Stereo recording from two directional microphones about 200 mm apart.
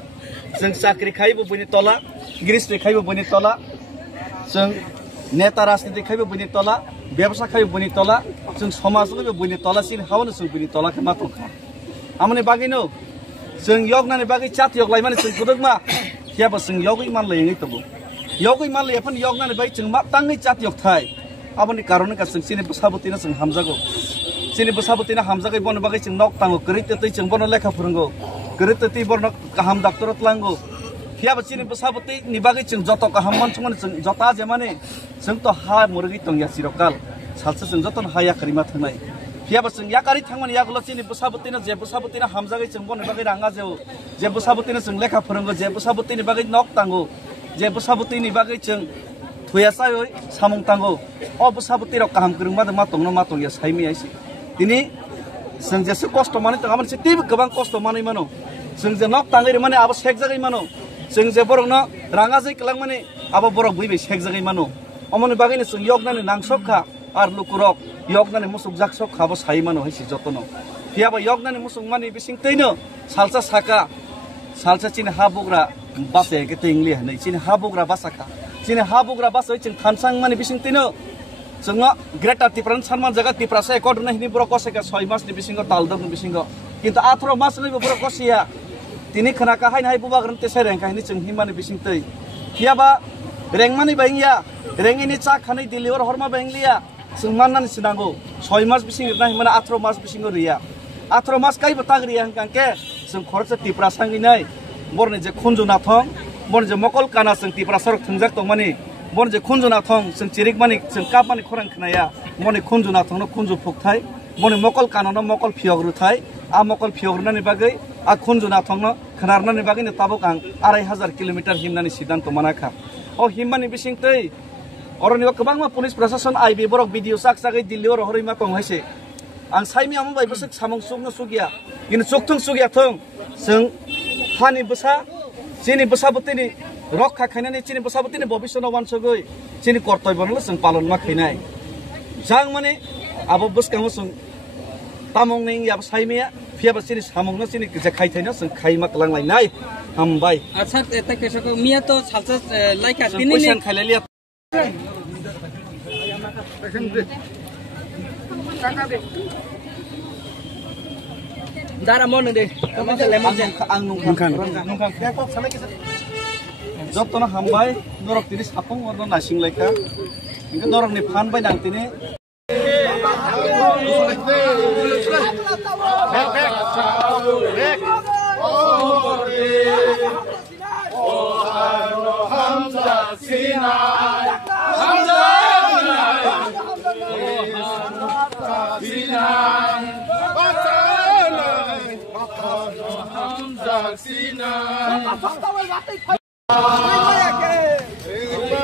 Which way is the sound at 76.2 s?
20° right (ahead or behind).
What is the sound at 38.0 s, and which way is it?
A man's voice, 20° right (ahead or behind).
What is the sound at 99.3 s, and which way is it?
Speech, 20° right (ahead or behind).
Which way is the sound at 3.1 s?
15° right (ahead or behind).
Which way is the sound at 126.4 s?
25° right (ahead or behind).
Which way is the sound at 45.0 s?
20° right (ahead or behind).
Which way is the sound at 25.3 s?
20° right (ahead or behind).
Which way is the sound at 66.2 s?
10° right (ahead or behind).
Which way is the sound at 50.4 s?
20° right (ahead or behind).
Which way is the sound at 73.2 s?
25° right (ahead or behind).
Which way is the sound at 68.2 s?
15° right (ahead or behind).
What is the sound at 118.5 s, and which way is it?
A man's voice, 5° right (ahead or behind).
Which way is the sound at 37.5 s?
Centre (ahead or behind).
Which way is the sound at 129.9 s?
20° right (ahead or behind).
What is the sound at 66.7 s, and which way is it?
A man's voice, centre (ahead or behind).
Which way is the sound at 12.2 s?
20° right (ahead or behind).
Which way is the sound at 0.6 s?
65° right (ahead or behind).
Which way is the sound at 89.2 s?
15° right (ahead or behind).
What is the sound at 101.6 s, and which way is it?
Speech, 20° right (ahead or behind).